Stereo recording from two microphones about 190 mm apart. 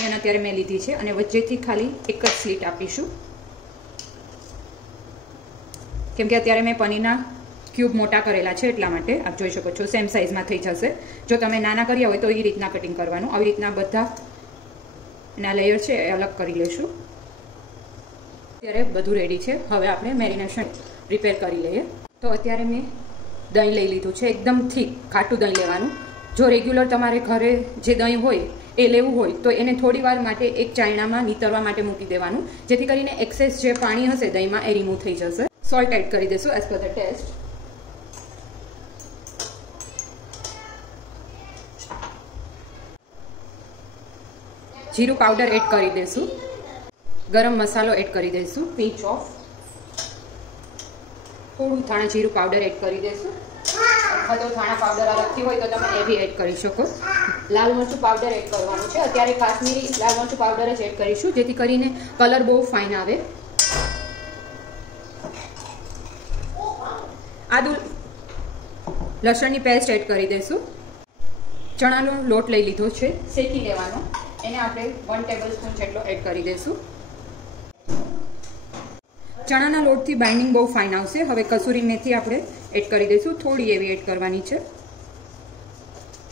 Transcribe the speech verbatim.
અને અત્યારે મેં લીધી છે અને વચ્ચેથી ખાલી એક જ સ્લીટ આપીશું કેમ કે અત્યારે મેં પનીરના ક્યુબ મોટા કરેલા છે એટલા માટે આપ જોઈ શકો છો સેમ સાઇઝમાં થઈ જશે જો તમે નાના કર્યા હોય તો એ રીતના કટિંગ કરવાનું આવી રીતના બધા ના લેયર છે એ અલગ કરી લેશું અત્યારે બધું રેડી છે હવે આપણે મેરિનેશન પ્રિપેર કરી લઈએ તો અત્યારે મેં દહીં લઈ લીધું છે એકદમ થીક ખાટું દહીં લેવાનું જો રેગ્યુલર તમારે ઘરે જે દહીં હોય એ લેવું હોય તો એને થોડી વાર માટે એક ચાયણામાં નીતરવા માટે મૂકી દેવાનું જેથી કરીને એક્સેસ જે પાણી હશે દહીંમાં એ રિમૂવ થઈ જશે સોલ્ટ એડ કરી દેશું એઝ પર ધ ટેસ્ટ જીરું પાવડર એડ કરી દઈશું ગરમ મસાલો એડ કરી દઈશું પિંચ ઓફ થોડું ધાણા જીરું પાવડર એડ કરી દઈશું અથવા તો ધાણા પાવડર અલગથી હોય તો તમે એ બી એડ કરી શકો લાલ મરચું પાવડર એડ કરવાનું છે અત્યારે કાશ્મીરી લાલ મરચું પાવડર જ એડ કરીશું જેથી કરીને કલર બહુ ફાઇન આવે આદુ લસણની પેસ્ટ એડ કરી દઈશું ચણાનો લોટ લઈ લીધો છે શેકી લેવાનો એને આપણે વન ટેબલ સ્પૂન જેટલો એડ કરી દઈશું ચણાના લોટથી બાઇન્ડિંગ બહુ ફાઇન આવશે હવે કસૂરી મેથી આપણે એડ કરી દઈશું થોડી એવી એડ કરવાની છે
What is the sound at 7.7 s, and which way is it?
A woman's voice, 55° right (ahead or behind).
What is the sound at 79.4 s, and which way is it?
A woman's voice, 60° right (ahead or behind).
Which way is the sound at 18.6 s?
60° right (ahead or behind).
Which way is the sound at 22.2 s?
60° right (ahead or behind).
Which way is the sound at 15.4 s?
45° right (ahead or behind).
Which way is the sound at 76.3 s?
50° right (ahead or behind).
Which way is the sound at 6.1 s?
40° right (ahead or behind).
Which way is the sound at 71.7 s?
60° right (ahead or behind).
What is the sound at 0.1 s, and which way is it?
A woman's voice, 50° right (ahead or behind).